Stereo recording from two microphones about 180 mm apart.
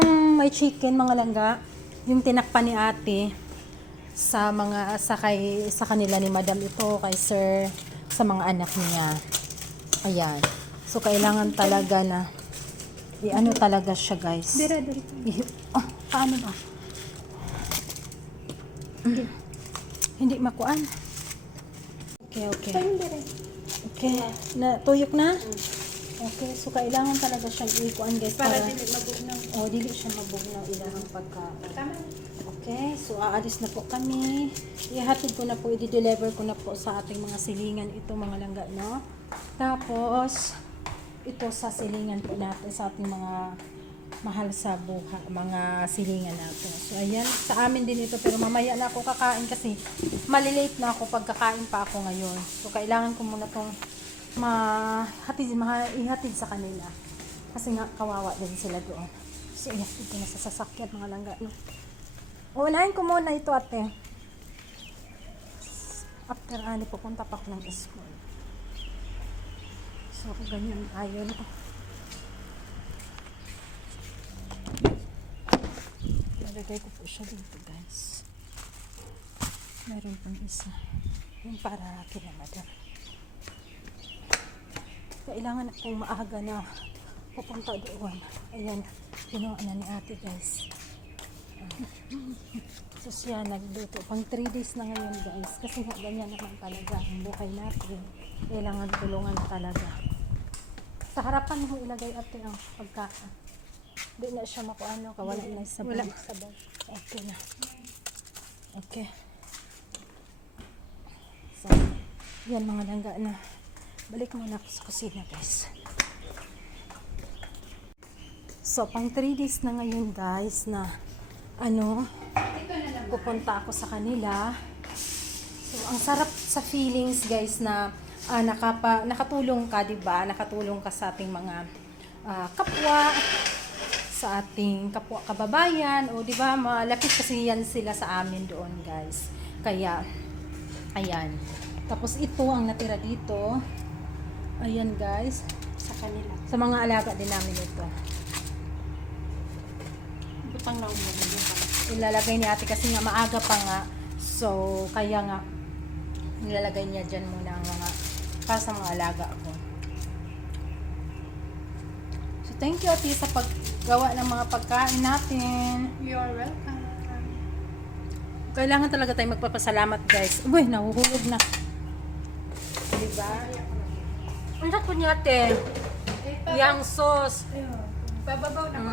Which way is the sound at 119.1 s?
10° right (ahead or behind).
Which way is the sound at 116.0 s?
75° left (ahead or behind).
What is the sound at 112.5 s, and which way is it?
A woman's voice, 20° right (ahead or behind).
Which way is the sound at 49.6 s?
Centre (ahead or behind).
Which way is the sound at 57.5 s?
10° right (ahead or behind).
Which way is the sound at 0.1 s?
40° right (ahead or behind).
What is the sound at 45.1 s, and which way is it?
Speech, 45° right (ahead or behind).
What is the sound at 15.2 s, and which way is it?
Speech, 15° right (ahead or behind).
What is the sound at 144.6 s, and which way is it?
A woman's voice, 30° right (ahead or behind).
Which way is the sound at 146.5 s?
15° right (ahead or behind).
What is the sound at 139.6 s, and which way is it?
A woman's voice, 10° right (ahead or behind).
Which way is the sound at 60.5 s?
10° right (ahead or behind).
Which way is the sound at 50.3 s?
15° right (ahead or behind).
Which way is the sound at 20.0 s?
Centre (ahead or behind).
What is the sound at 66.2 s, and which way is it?
Speech, 15° right (ahead or behind).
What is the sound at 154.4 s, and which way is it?
A woman's voice, 10° right (ahead or behind).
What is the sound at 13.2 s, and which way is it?
A woman's voice, 10° right (ahead or behind).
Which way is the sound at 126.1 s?
15° right (ahead or behind).